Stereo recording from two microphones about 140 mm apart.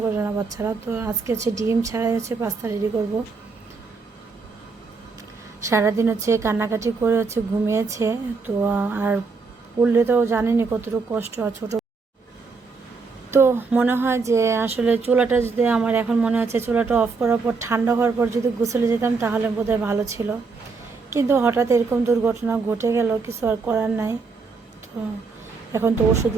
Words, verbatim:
বলে না বাচ্চারা। তো আজকে হচ্ছে ডিম ছাড়াই হচ্ছে পাস্তা রেডি করব। সারাদিন হচ্ছে কান্নাকাটি করে হচ্ছে ঘুমিয়েছে। তো আর পড়লে তো জানেনি কতটুকু কষ্ট আর ছোটো। তো মনে হয় যে আসলে চুলাটা যদি আমার এখন মনে হচ্ছে চুলাটা অফ করার পর ঠান্ডা হওয়ার পর যদি গোসলে যেতাম তাহলে বোধহয় ভালো ছিল, কিন্তু হঠাৎ এরকম দুর্ঘটনা ঘটে গেল, কিছু আর করার নাই। তো এখন তো ওষুধ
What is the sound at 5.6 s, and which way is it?
A woman's voice, 20° right (ahead or behind).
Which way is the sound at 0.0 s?
15° right (ahead or behind).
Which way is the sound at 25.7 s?
20° right (ahead or behind).